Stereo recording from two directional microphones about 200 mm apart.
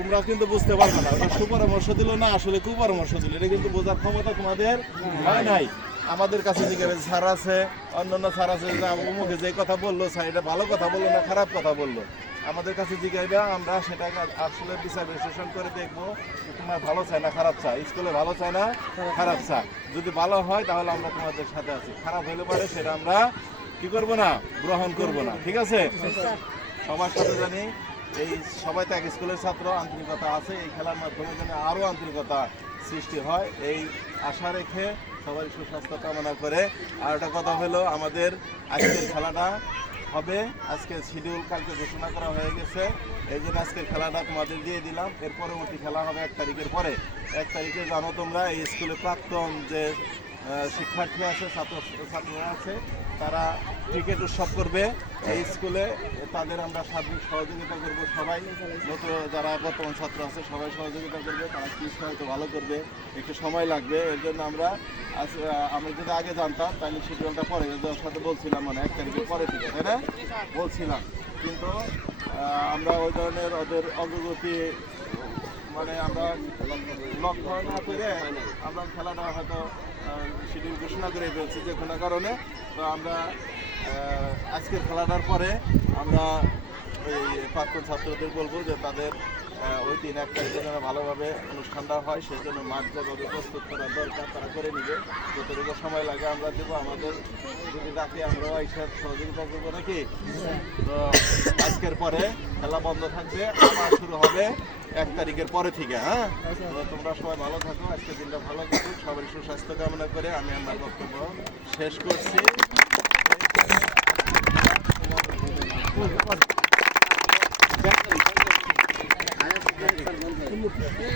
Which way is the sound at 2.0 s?
35° right (ahead or behind).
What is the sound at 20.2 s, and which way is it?
Speech, 10° left (ahead or behind).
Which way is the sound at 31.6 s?
15° left (ahead or behind).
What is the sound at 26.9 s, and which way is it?
Speech, 15° left (ahead or behind).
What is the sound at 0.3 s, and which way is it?
Speech, 45° right (ahead or behind).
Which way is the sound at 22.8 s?
15° left (ahead or behind).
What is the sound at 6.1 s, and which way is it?
Speech, 20° right (ahead or behind).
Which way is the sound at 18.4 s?
15° left (ahead or behind).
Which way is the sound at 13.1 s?
15° left (ahead or behind).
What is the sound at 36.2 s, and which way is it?
Speech, 10° left (ahead or behind).